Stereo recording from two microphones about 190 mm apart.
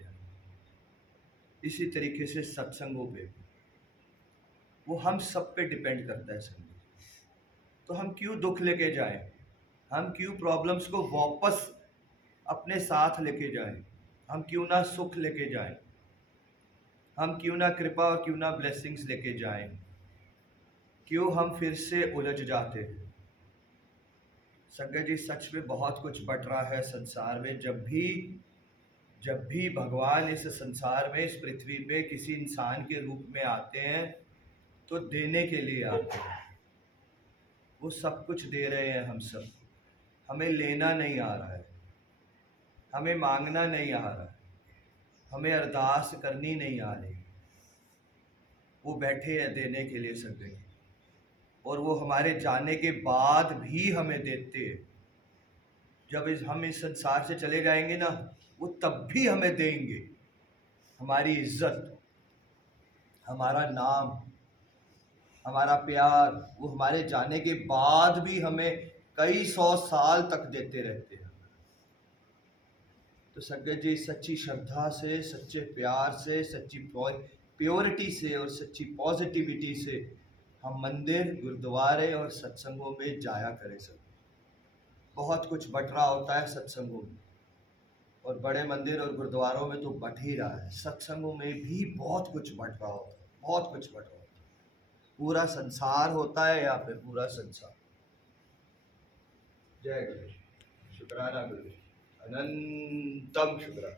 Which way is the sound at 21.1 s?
15° right (ahead or behind).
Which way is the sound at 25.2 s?
25° right (ahead or behind).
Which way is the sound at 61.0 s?
10° right (ahead or behind).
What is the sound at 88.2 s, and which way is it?
A man's voice, 15° right (ahead or behind).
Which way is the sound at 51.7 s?
20° right (ahead or behind).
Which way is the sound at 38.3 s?
15° right (ahead or behind).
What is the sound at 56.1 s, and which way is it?
A man's voice, 15° right (ahead or behind).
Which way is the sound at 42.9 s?
20° right (ahead or behind).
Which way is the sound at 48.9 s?
20° right (ahead or behind).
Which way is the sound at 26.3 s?
10° right (ahead or behind).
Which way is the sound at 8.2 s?
20° right (ahead or behind).